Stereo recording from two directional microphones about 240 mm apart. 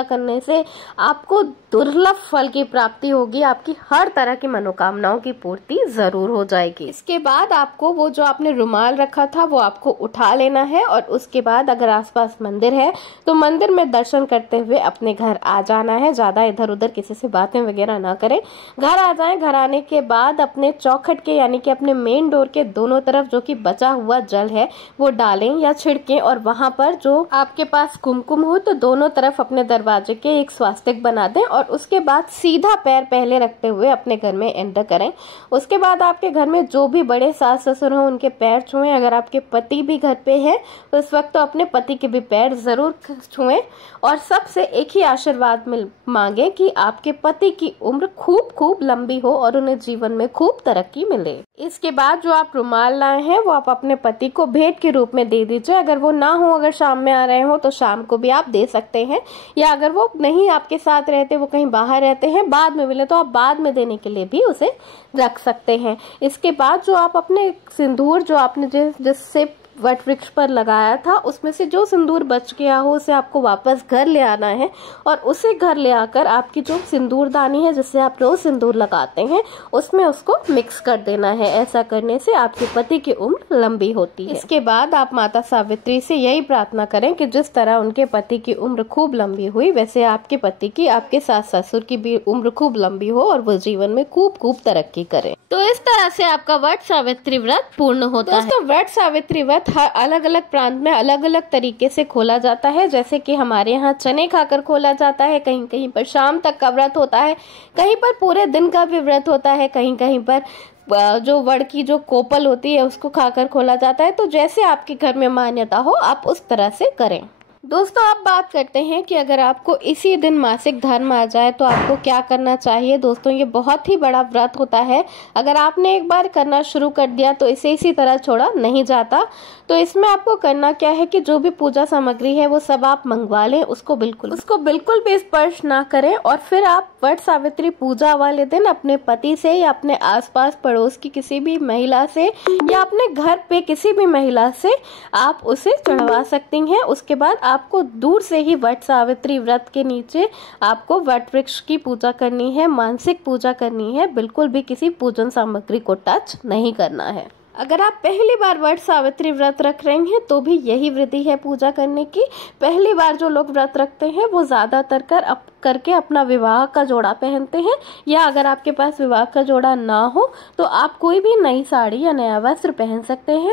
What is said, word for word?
करने से आपको दुर्लभ फल की प्राप्ति होगी, आपकी हर तरह की मनोकामनाओं की पूर्ति जरूर हो जाएगी। इसके बाद आपको वो जो आपने रुमाल रखा था वो आपको उठा लेना है और उसके बाद अगर आसपास मंदिर है तो मंदिर में दर्शन करते हुए अपने घर आ जाना है। ज्यादा इधर उधर किसी से बातें वगैरह ना करें, घर आ जाएं। घर आने के बाद अपने चौखट के यानी कि अपने मेन डोर के दोनों तरफ जो कि बचा हुआ जल है वो डालें या छिड़कें और वहां पर जो आपके पास कुमकुम हो तो दोनों तरफ अपने दरवाजे के एक स्वास्तिक बना दें और उसके बाद सीधा पैर पहले रखते हुए अपने घर में एंटर करें। उसके बाद आपके घर में जो भी बड़े सास ससुर हों उनके पैर छुएं। अगर आपके पति भी घर पे है तो इस वक्त तो अपने पति के भी पैर जरूर छुएं और सबसे एक ही आशीर्वाद में मांगे कि आपके पति की उम्र खूब खूब लंबी हो और उन्हें जीवन में खूब तरक्की मिले। इसके बाद जो आप रुमाल लाए हैं वो आप अपने पति को भेंट के रूप में दे दीजिए। अगर वो ना हो, अगर शाम में आ रहे हो तो शाम को भी आप दे सकते हैं, या अगर वो नहीं आपके साथ रहते, वो कहीं बाहर रहते हैं, बाद में मिले तो आप बाद में देने के लिए भी उसे रख सकते हैं। इसके बाद जो आप अपने सिंदूर जो आपने जिस जिससे वट वृक्ष पर लगाया था उसमें से जो सिंदूर बच गया हो उसे आपको वापस घर ले आना है और उसे घर ले आकर आपकी जो सिंदूरदानी है जिससे आप रोज सिंदूर लगाते हैं उसमें उसको मिक्स कर देना है। ऐसा करने से आपके पति की उम्र लंबी होती है। इसके बाद आप माता सावित्री से यही प्रार्थना करें कि जिस तरह उनके पति की उम्र खूब लंबी हुई वैसे आपके पति की, आपके सास ससुर की भी उम्र खूब लंबी हो और वो जीवन में खूब खूब तरक्की करे। तो इस तरह से आपका वट सावित्री व्रत पूर्ण होता है। दोस्तों, वट सावित्री व्रत हर अलग अलग प्रांत में अलग अलग तरीके से खोला जाता है। जैसे कि हमारे यहाँ चने खाकर खोला जाता है, कहीं कहीं पर शाम तक का व्रत होता है, कहीं पर पूरे दिन का भी व्रत होता है, कहीं कहीं पर जो वड़ की जो कोपल होती है उसको खाकर खोला जाता है। तो जैसे आपके घर में मान्यता हो आप उस तरह से करें। दोस्तों, अब बात करते हैं कि अगर आपको इसी दिन मासिक धर्म आ जाए तो आपको क्या करना चाहिए। दोस्तों, ये बहुत ही बड़ा व्रत होता है। अगर आपने एक बार करना शुरू कर दिया तो इसे इसी तरह छोड़ा नहीं जाता। तो इसमें आपको करना क्या है कि जो भी पूजा सामग्री है वो सब आप मंगवा लें, उसको बिल्कुल उसको बिल्कुल भी स्पर्श ना करें और फिर आप वट सावित्री पूजा वाले दिन अपने पति से या अपने आसपास पड़ोस की किसी भी महिला से या अपने घर पे किसी भी महिला से आप उसे चढ़वा सकती हैं। उसके बाद आपको दूर से ही वट सावित्री व्रत के नीचे आपको वट वृक्ष की पूजा करनी है, मानसिक पूजा करनी है, बिल्कुल भी किसी पूजन सामग्री को टच नहीं करना है। अगर आप पहली बार वट सावित्री व्रत रख रहे हैं तो भी यही विधि है पूजा करने की। पहली बार जो लोग व्रत रखते हैं वो ज्यादातर कर अप करके अपना विवाह का जोड़ा पहनते हैं, या अगर आपके पास विवाह का जोड़ा ना हो तो आप कोई भी नई साड़ी या नया वस्त्र पहन सकते हैं।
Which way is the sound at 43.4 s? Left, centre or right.
Left.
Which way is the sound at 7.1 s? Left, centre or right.
Left.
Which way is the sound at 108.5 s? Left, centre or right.
Left.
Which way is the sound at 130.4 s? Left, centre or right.
Left.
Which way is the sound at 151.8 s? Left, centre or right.
Left.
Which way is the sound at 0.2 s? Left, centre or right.
Left.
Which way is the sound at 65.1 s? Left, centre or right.
Left.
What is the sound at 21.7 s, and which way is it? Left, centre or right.
A woman's voice, left.